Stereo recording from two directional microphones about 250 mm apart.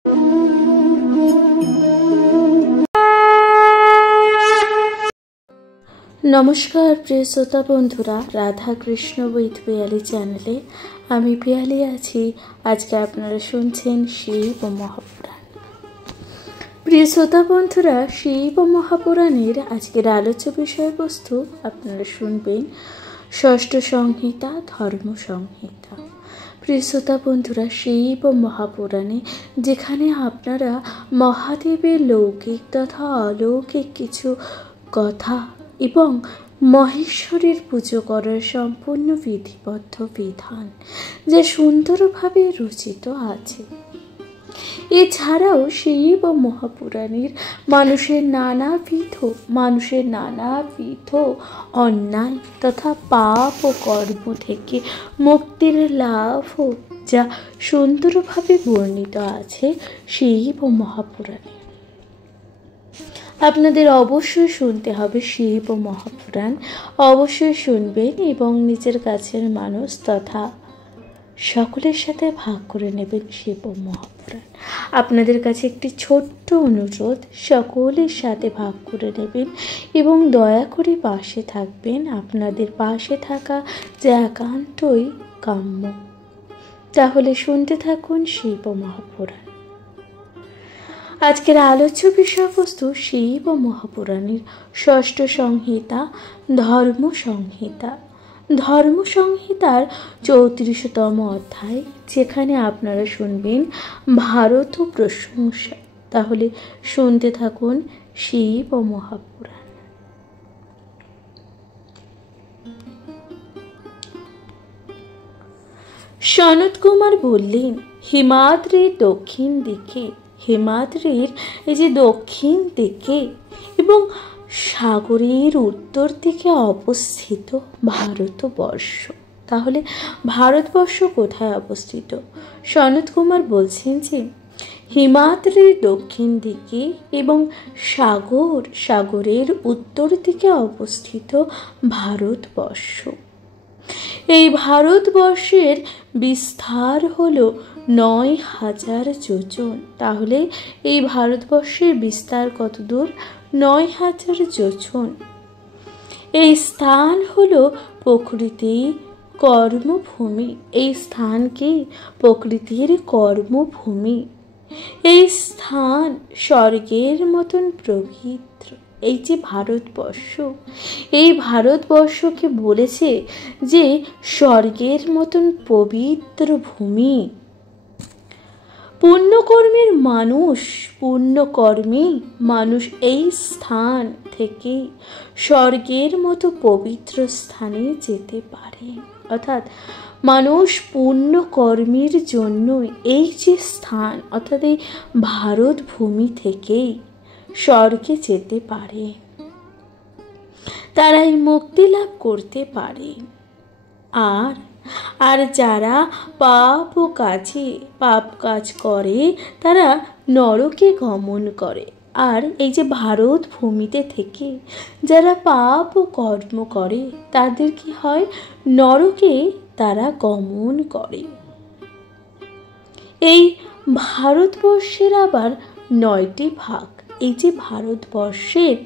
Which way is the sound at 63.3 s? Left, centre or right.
Centre.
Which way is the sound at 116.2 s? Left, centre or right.
Centre.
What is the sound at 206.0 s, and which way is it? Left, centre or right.
A woman's voice, left.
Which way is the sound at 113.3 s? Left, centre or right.
Centre.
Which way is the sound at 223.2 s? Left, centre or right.
Left.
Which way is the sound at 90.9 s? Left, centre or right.
Centre.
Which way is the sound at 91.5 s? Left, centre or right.
Centre.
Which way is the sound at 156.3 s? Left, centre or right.
Centre.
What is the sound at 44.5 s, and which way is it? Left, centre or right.
A woman's voice, centre.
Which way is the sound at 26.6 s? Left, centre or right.
Centre.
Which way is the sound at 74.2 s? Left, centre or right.
Centre.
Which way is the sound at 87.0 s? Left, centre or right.
Centre.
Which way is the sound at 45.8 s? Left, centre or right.
Centre.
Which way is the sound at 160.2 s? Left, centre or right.
Centre.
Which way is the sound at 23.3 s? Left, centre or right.
Centre.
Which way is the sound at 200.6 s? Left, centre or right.
Left.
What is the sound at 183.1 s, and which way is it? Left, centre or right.
Speech, left.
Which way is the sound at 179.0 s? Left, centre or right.
Centre.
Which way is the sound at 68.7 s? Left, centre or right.
Centre.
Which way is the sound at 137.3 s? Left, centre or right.
Centre.